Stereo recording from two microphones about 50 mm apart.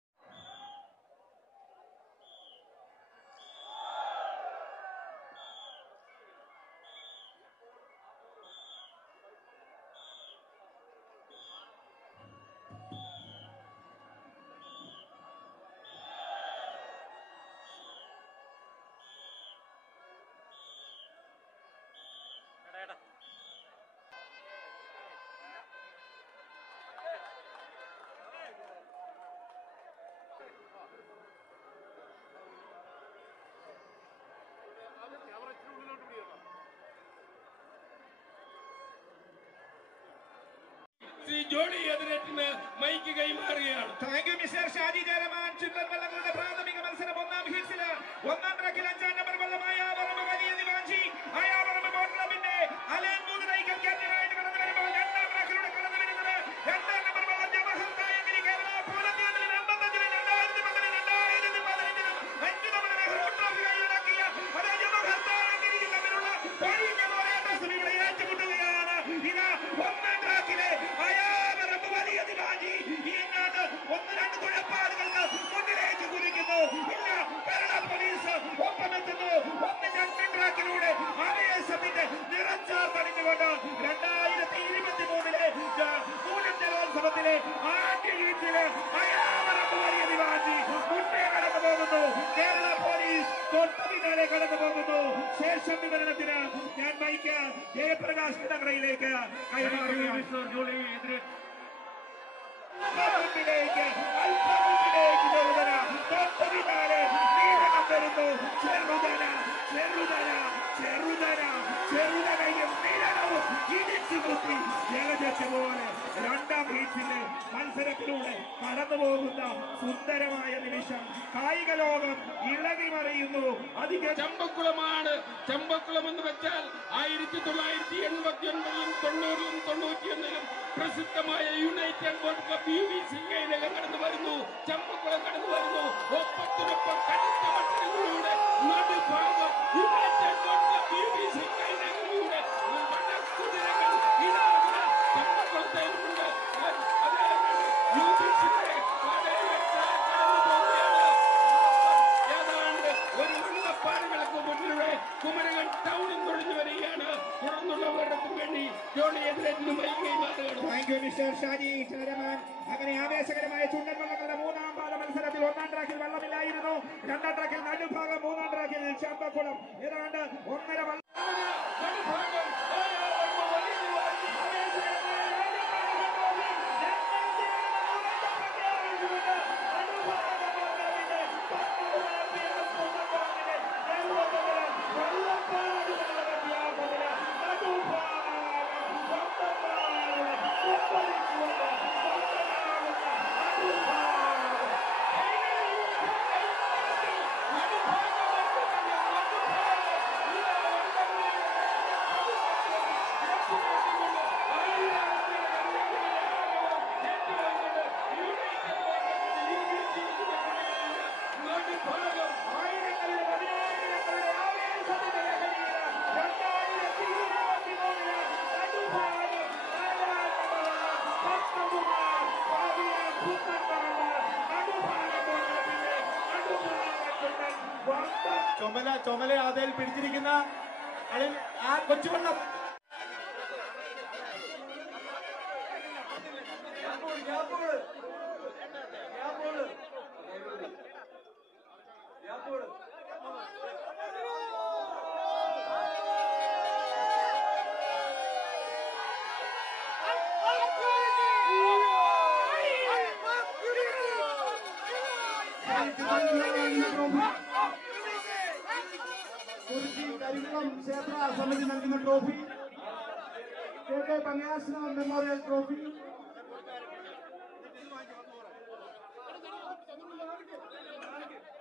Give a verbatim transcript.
Shri Johnny എതിരേറ്റിന് mic കൈമാറുകയാണ്. Thank you mister Shaji ജയരമാൻ. ചുണ്ടൻ വള്ളങ്ങളുടെ പ്രാഥമിക മത്സരം ഒന്നാം ഹിറ്റ്സില് ഒന്നാം ട്രാക്കിൽ അഞ്ചാം നമ്പർ വള്ളമായ പറമ്പ് വലിയ ദിവാഞ്ചി ആയാപറമ്പ് ബോട്ട് ക്ലബിന്റെ അലൻ മൂന്നരൈക്കൽ ക്യാപ്റ്റനായിട്ട് കടന്നു വരുമ്പോൾ രണ്ടാം ട്രാക്കിലൂടെ കടന്നു വരുന്നത് രണ്ടാം നമ്പർ വള്ളം ജവഹർ തായങ്കിരി കേരള പൂലത്തിയതിൽ എൺപത്തഞ്ചിലും രണ്ടായിരത്തി പത്തിലും രണ്ടായിരത്തി പതിനഞ്ചിലും അഞ്ച് തവണ നെഹ്റു ട്രോഫി കൈയടക്കിയ അതേ ജവഹർ തായങ്കിരി തമ്മിലുള്ള കഴിഞ്ഞ പോരാട്ടം ഇവിടെ ഏറ്റുമുട്ടുകയാണ്. ഇത് ഒന്നാം ട്രാക്കിലെ ആയാപറമ്പ് വലിയ ദിവാഞ്ചി ഇങ്ങോട്ട് ഒന്ന് രണ്ട് തുഴപ്പാടുകൾക്ക് മുന്നിലേക്ക് കുതിക്കുന്നു. ഇല്ല, കേരള പോലീസ് ഒപ്പമെത്തുന്നു. ഒന്ന് രണ്ട് ട്രാക്കിലൂടെ ആവേശത്തിന്റെ നിറച്ചാർ പണിഞ്ഞുകൊണ്ട് രണ്ടായിരത്തി ഇരുപത്തി മൂന്നിലെ മൂലം ജലോത്സവത്തിലെ ആദ്യ ഹീറ്റില് ആയാപറമ്പ് വലിയ ദിവാഞ്ചി മുന്നേ കടന്നു പോകുന്നു. കേരള പോലീസ് തൊട്ടു പിന്നാലെ കടന്നു പോകുന്നു. ശേഷം വിവരണത്തിന് ഞാൻ മൈക്ക് ജയപ്രകാശ് കിടങ്ങറയിലേക്ക് കൈമാറുകയാണ്. മുമ്പിലേക്ക് അല്പം മുമ്പിലേക്ക് ചെറുതന തൊട്ടു പിന്നാലെ നീരകം വരുന്നു. ചെറുതന ചെറുതന ചെറുതന ചെറുതനയും നീരകവും ഇടിച്ചു കുത്തി ജലജറ്റ് പോലെ രണ്ടാം ഹീറ്റിലെ മത്സരത്തിലൂടെ കടന്നു പോകുന്ന സുന്ദരമായ നിമിഷം. കായിക ലോകം ഇളകി മറിയുന്നു. അധികം ചമ്പക്കുളമാണ്. ചമ്പക്കുളം എന്ന് വെച്ചാൽ ആയിരത്തി തൊള്ളായിരത്തി എൺപത്തി ഒൻപതിലും തൊണ്ണൂറിലും തൊണ്ണൂറ്റിയൊന്നിലും പ്രസിദ്ധമായ United boat club U V സിംഗയിലേക്ക് കടന്നു വരുന്നു. ചമ്പക്കുളം കടന്നു വരുന്നു. ഒപ്പത്തിനൊപ്പം കടുത്ത മത്സരങ്ങളിലൂടെ നടുഭാഗം United boat club U V സിംഗയിലൂടെ വടക്കുതിരകൾ ഇതാകുന്ന ചമ്പക്കുളത്തേക്കുണ്ട്. U V സിംഗയെ കടന്നു പോവുകയാണ്. ഏതാണ്ട് ഒരു വെള്ളപ്പാടുകൾക്ക് മുന്നിലൂടെ കുമരകൻ ടൗണിൽ തൊഴിഞ്ഞു വരികയാണ്. തുടർന്നുള്ള വേടത്തിന് വേണ്ടി ജോണി എതിരേറ്റിന് മൈക്ക് മാറുകയാണ്. Thank you mister Shaji ജയരമാൻ. അങ്ങനെ ആവേശകരമായ ചുണ്ടൻ വള്ളങ്ങളുടെ മൂന്നാം പാദ മത്സരത്തിൽ ഒന്നാം ട്രാക്കിൽ വെള്ളമില്ലായിരുന്നു. രണ്ടാം ട്രാക്കിൽ നടുഭാഗം, മൂന്നാം ട്രാക്കിൽ ചമ്പക്കുളം. ഏതാണ്ട് ഒന്നര വള്ളം ചുമല ചുമല അതിൽ പിടിച്ചിരിക്കുന്ന ആ കൊച്ചുവെള്ളം ക്ഷേത്ര സമിതി നൽകുന്ന trophy, K K പങ്ങയാശ്രമ memorial trophy,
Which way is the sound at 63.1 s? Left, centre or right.
Right.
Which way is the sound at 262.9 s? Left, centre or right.
Centre.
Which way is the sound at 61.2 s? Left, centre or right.
Right.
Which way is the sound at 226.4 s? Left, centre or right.
Right.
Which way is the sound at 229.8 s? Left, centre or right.
Left.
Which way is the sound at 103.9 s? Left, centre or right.
Right.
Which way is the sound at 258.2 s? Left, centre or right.
Left.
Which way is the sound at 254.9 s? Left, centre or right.
Left.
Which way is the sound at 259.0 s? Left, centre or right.
Left.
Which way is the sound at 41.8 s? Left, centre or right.
Centre.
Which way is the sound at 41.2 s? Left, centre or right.
Centre.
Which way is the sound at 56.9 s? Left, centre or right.
Centre.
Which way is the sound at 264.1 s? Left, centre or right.
Right.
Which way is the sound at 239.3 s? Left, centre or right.
Centre.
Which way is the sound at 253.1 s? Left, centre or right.
Centre.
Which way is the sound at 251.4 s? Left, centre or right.
Centre.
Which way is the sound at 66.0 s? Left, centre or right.
Right.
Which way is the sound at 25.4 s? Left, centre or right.
Centre.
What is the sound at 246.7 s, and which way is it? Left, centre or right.
Music, centre.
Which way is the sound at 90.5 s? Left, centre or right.
Right.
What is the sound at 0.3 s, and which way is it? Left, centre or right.
Basketball bounce, right.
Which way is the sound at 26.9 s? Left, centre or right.
Centre.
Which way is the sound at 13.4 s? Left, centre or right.
Centre.